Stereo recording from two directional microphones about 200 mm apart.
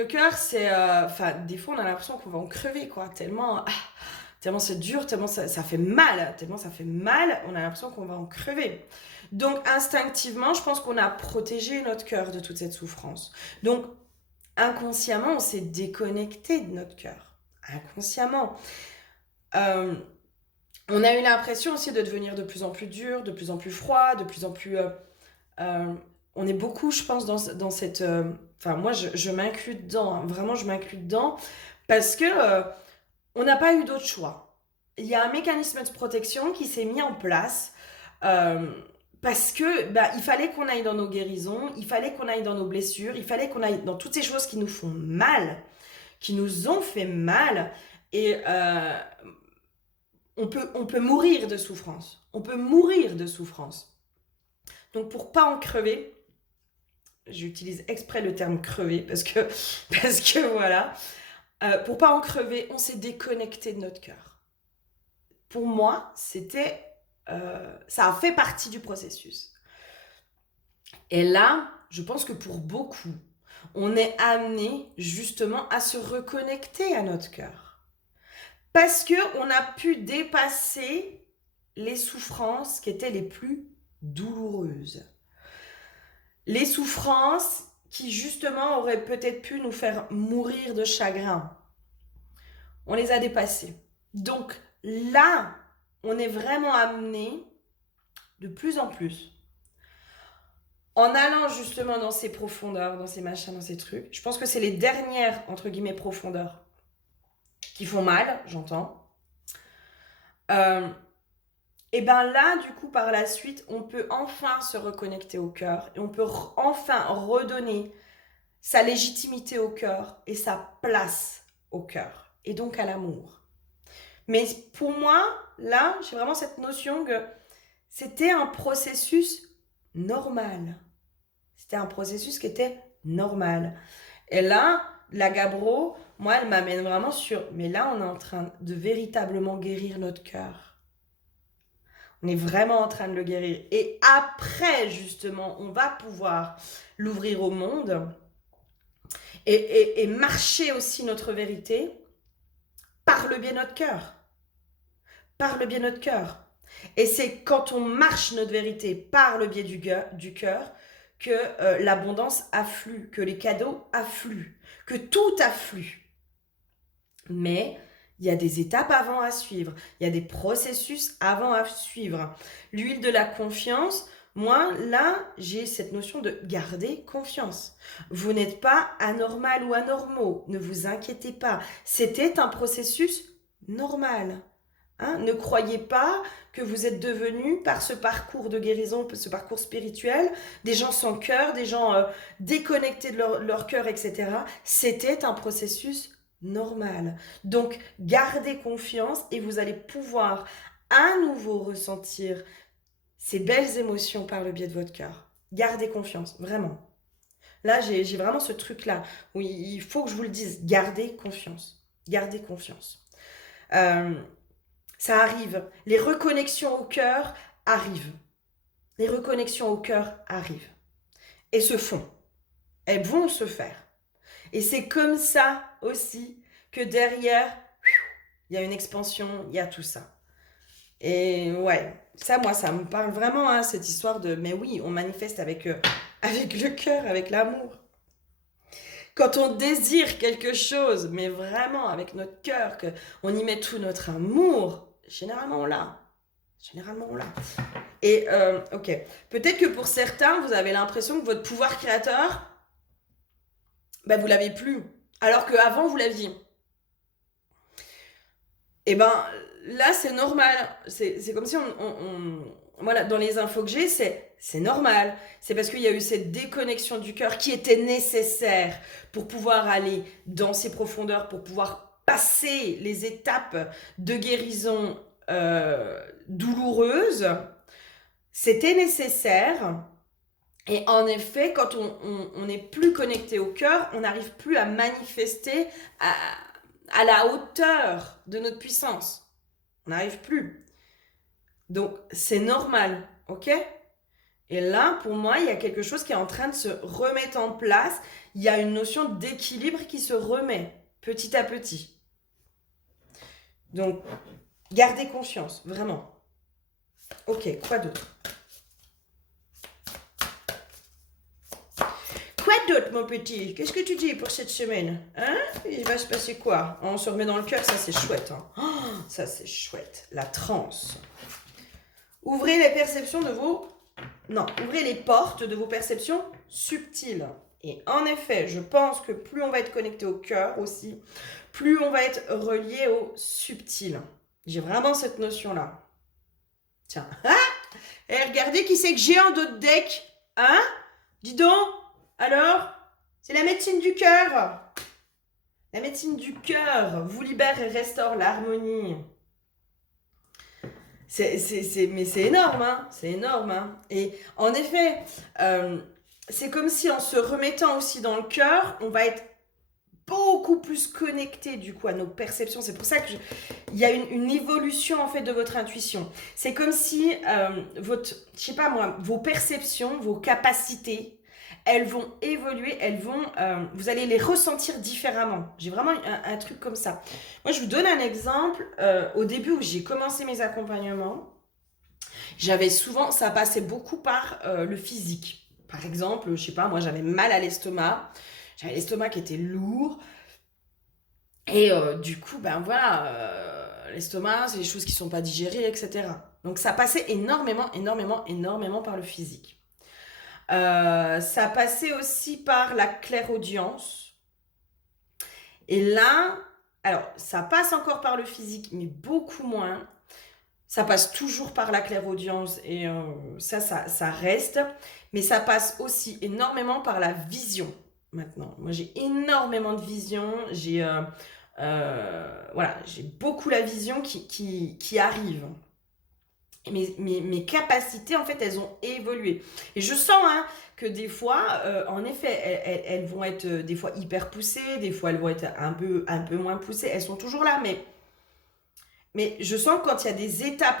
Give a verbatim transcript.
Le cœur, c'est... Enfin, euh, des fois, on a l'impression qu'on va en crever, quoi. Tellement, ah, tellement c'est dur, tellement ça, ça fait mal. Tellement ça fait mal, on a l'impression qu'on va en crever. Donc, instinctivement, je pense qu'on a protégé notre cœur de toute cette souffrance. Donc, inconsciemment, on s'est déconnecté de notre cœur. Inconsciemment. Euh, on a eu l'impression aussi de devenir de plus en plus dur, de plus en plus froid, de plus en plus... Euh, euh, on est beaucoup, je pense, dans, dans cette... Euh, Enfin, moi, je, je m'inclus dedans. Hein. Vraiment, je m'inclus dedans parce que euh, on n'a pas eu d'autre choix. Il y a un mécanisme de protection qui s'est mis en place euh, parce que bah, il fallait qu'on aille dans nos guérisons, il fallait qu'on aille dans nos blessures, il fallait qu'on aille dans toutes ces choses qui nous font mal, qui nous ont fait mal. Et euh, on peut, on peut mourir de souffrance. On peut mourir de souffrance. Donc, pour pas en crever... J'utilise exprès le terme crever parce que, parce que voilà, euh, pour pas en crever, on s'est déconnecté de notre cœur. Pour moi, c'était, euh, ça a fait partie du processus. Et là, je pense que pour beaucoup, on est amené justement à se reconnecter à notre cœur. Parce qu'on a pu dépasser les souffrances qui étaient les plus douloureuses. Les souffrances qui, justement, auraient peut-être pu nous faire mourir de chagrin. On les a dépassées. Donc là, on est vraiment amené de plus en plus. En allant justement dans ces profondeurs, dans ces machins, dans ces trucs, je pense que c'est les dernières, entre guillemets, profondeurs qui font mal, j'entends. Euh, Et bien là, du coup, par la suite, on peut enfin se reconnecter au cœur et on peut re- enfin redonner sa légitimité au cœur et sa place au cœur et donc à l'amour. Mais pour moi, là, j'ai vraiment cette notion que c'était un processus normal. C'était un processus qui était normal. Et là, la Gabro, moi, elle m'amène vraiment sur... Mais là, on est en train de véritablement guérir notre cœur. On est vraiment en train de le guérir. Et après, justement, on va pouvoir l'ouvrir au monde et, et, et marcher aussi notre vérité par le biais de notre cœur. Par le biais de notre cœur. Et c'est quand on marche notre vérité par le biais du, du cœur que euh, l'abondance afflue, que les cadeaux affluent, que tout afflue. Mais... il y a des étapes avant à suivre. Il y a des processus avant à suivre. L'huile de la confiance, moi, là, j'ai cette notion de garder confiance. Vous n'êtes pas anormal ou anormaux. Ne vous inquiétez pas. C'était un processus normal. Hein? Ne croyez pas que vous êtes devenus, par ce parcours de guérison, ce parcours spirituel, des gens sans cœur, des gens euh, déconnectés de leur, leur cœur, et cetera. C'était un processus normal. Donc, gardez confiance et vous allez pouvoir à nouveau ressentir ces belles émotions par le biais de votre cœur. Gardez confiance, vraiment. Là, j'ai, j'ai vraiment ce truc-là où il faut que je vous le dise. Gardez confiance. Gardez confiance. Euh, ça arrive. Les reconnexions au cœur arrivent. Les reconnexions au cœur arrivent. Et se font. Elles vont se faire. Et c'est comme ça aussi que derrière, il y a une expansion, il y a tout ça. Et ouais, ça, moi, ça me parle vraiment, hein, cette histoire de, mais oui, on manifeste avec, euh, avec le cœur, avec l'amour. Quand on désire quelque chose, mais vraiment avec notre cœur, qu'on y met tout notre amour, généralement on l'a. Généralement on l'a. Et euh, ok, peut-être que pour certains, vous avez l'impression que votre pouvoir créateur, ben, vous l'avez plus, alors qu'avant vous l'aviez. Et ben là c'est normal, c'est, c'est comme si on, on, on... Voilà, dans les infos que j'ai, c'est, c'est normal. C'est parce qu'il y a eu cette déconnexion du cœur qui était nécessaire pour pouvoir aller dans ces profondeurs, pour pouvoir passer les étapes de guérison euh, douloureuses. C'était nécessaire. Et en effet, quand on n'est plus connecté au cœur, on n'arrive plus à manifester à, à la hauteur de notre puissance. On n'arrive plus. Donc, c'est normal, ok ? Et là, pour moi, il y a quelque chose qui est en train de se remettre en place. Il y a une notion d'équilibre qui se remet petit à petit. Donc, gardez confiance, vraiment. Ok, quoi d'autre ? Quoi d'autre, mon petit ? Qu'est-ce que tu dis pour cette semaine ? Hein ? Il va se passer quoi ? On se remet dans le cœur, ça c'est chouette. Hein. Oh, ça c'est chouette, la transe. Ouvrez les perceptions de vos... Non, ouvrez les portes de vos perceptions subtiles. Et en effet, je pense que plus on va être connecté au cœur aussi, plus on va être relié au subtil. J'ai vraiment cette notion-là. Tiens. Ah et regardez qui c'est que j'ai en dos de deck. Hein ? Dis donc. Alors ? C'est la médecine du cœur. La médecine du cœur vous libère et restaure l'harmonie. C'est, c'est, c'est, mais c'est énorme, hein, c'est énorme. Hein. Et en effet, euh, c'est comme si en se remettant aussi dans le cœur, on va être beaucoup plus connecté du coup à nos perceptions. C'est pour ça qu'il y a une, une évolution en fait de votre intuition. C'est comme si euh, votre, je sais pas moi, vos perceptions, vos capacités, elles vont évoluer, elles vont, euh, vous allez les ressentir différemment. J'ai vraiment un, un truc comme ça. Moi, je vous donne un exemple. Euh, au début où j'ai commencé mes accompagnements, j'avais souvent, ça passait beaucoup par euh, le physique. Par exemple, je sais pas, moi, j'avais mal à l'estomac. J'avais l'estomac qui était lourd. Et euh, du coup, ben voilà, euh, l'estomac, c'est les choses qui ne sont pas digérées, et cetera. Donc, ça passait énormément, énormément, énormément par le physique. Euh, ça passait aussi par la clairaudience. Et là, alors ça passe encore par le physique, mais beaucoup moins. Ça passe toujours par la clairaudience et euh, ça, ça, ça reste. Mais ça passe aussi énormément par la vision maintenant. Moi, j'ai énormément de vision. J'ai, euh, euh, voilà, j'ai beaucoup la vision qui, qui, qui arrive. Mes, mes, mes capacités, en fait, elles ont évolué. Et je sens hein, que des fois, euh, en effet, elles, elles, elles vont être euh, des fois hyper poussées, des fois elles vont être un peu, un peu moins poussées. Elles sont toujours là, mais, mais je sens que quand il y a des étapes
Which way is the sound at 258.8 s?
45° left (ahead or behind).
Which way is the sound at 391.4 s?
40° left (ahead or behind).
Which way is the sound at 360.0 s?
45° left (ahead or behind).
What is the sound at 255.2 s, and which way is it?
Speech, 50° left (ahead or behind).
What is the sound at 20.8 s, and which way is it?
Speech, 50° left (ahead or behind).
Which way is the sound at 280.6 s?
45° left (ahead or behind).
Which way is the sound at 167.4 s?
40° left (ahead or behind).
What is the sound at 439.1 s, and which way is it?
Speech, 45° left (ahead or behind).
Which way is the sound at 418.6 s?
45° left (ahead or behind).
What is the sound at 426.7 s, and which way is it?
Speech, 45° left (ahead or behind).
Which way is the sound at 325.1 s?
45° left (ahead or behind).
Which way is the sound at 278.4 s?
40° left (ahead or behind).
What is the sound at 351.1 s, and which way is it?
A woman's voice, 45° left (ahead or behind).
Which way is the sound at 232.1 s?
45° left (ahead or behind).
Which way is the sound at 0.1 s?
45° left (ahead or behind).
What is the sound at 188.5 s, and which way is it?
Speech, 45° left (ahead or behind).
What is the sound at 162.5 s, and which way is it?
Speech, 50° left (ahead or behind).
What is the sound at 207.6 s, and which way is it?
Speech, 50° left (ahead or behind).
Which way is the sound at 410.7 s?
45° left (ahead or behind).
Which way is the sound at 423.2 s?
40° left (ahead or behind).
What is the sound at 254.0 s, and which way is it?
A woman's voice, 45° left (ahead or behind).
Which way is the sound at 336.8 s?
45° left (ahead or behind).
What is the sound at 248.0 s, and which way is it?
A woman's voice, 45° left (ahead or behind).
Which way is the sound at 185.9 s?
45° left (ahead or behind).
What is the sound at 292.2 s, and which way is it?
A woman's voice, 45° left (ahead or behind).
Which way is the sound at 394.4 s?
45° left (ahead or behind).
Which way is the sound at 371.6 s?
45° left (ahead or behind).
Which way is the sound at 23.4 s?
50° left (ahead or behind).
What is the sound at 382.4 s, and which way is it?
A woman's voice, 45° left (ahead or behind).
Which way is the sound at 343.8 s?
45° left (ahead or behind).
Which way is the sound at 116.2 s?
50° left (ahead or behind).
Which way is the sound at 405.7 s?
45° left (ahead or behind).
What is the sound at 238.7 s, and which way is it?
A woman's voice, 45° left (ahead or behind).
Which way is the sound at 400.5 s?
45° left (ahead or behind).